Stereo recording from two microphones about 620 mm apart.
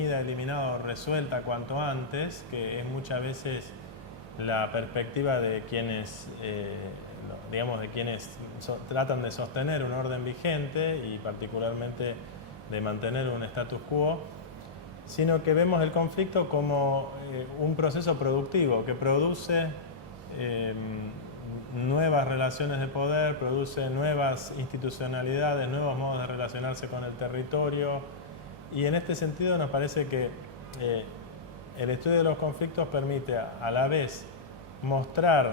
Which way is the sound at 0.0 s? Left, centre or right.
Left.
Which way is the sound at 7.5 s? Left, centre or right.
Left.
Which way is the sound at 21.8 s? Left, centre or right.
Left.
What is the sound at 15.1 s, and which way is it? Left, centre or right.
A man's voice, left.